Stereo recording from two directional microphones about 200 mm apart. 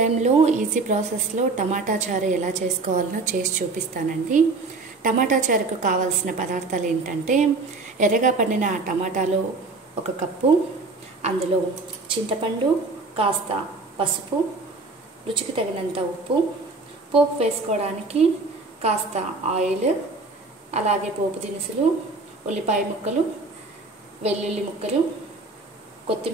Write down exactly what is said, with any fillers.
టైంలో ఈజీ ప్రాసెస్లో టమాటా చారు ఎలా చేసుకోవాలో చేసి చూపిస్తానండి. టమాటా చారుకు కావాల్సిన పదార్థాలు ఏంటంటే ఎర్రగా పండిన టమాటాలు ఒక కప్పు, అందులో చింతపండు, కాస్త పసుపు, రుచికి తగినంత ఉప్పు, పోపు వేసుకోవడానికి కాస్త ఆయిల్, అలాగే పోపు దినుసులు, ఉల్లిపాయ ముక్కలు, వెల్లుల్లి ముక్కలు, కొత్తిమీర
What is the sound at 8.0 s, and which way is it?
A woman's voice, 40° right (ahead or behind).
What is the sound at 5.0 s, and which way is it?
A woman's voice, 40° right (ahead or behind).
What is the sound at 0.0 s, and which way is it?
A woman's voice, 35° right (ahead or behind).